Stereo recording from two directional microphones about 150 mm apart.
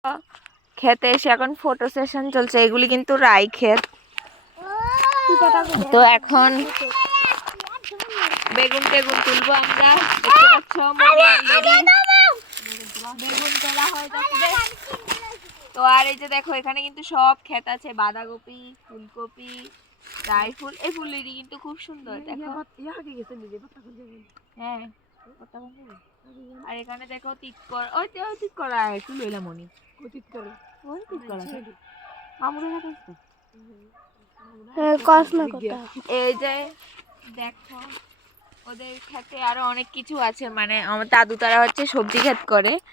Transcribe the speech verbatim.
খেতে এসে এখন ফটো সেশন চলছে। এগুলি কিন্তু রাই ক্ষেত। তো এখন বেগুন টেগুন তুলবো আমরা। দেখতে পাচ্ছ বেগুন তোলা হয়ে যাচ্ছে। তো আর এই যে দেখো এখানে কিন্তু সব ক্ষেত আছে, বাঁধাকপি, ফুলকপি, রাই ফুল। এই ফুলটি কিন্তু খুব সুন্দর দেখো। হ্যাঁ আর এখানে দেখো তিতকর, ওই তো তিতকরা একটু লইলাম মনি এই যে দেখো ওদের ক্ষেতে আরো অনেক কিছু আছে, মানে আমার দাদু তারা হচ্ছে সবজি ক্ষেত করে।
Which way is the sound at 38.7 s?
35° left (ahead or behind).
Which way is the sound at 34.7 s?
15° right (ahead or behind).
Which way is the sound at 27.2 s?
45° left (ahead or behind).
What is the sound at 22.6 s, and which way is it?
Speech, 10° left (ahead or behind).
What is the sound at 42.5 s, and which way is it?
Speech, 30° right (ahead or behind).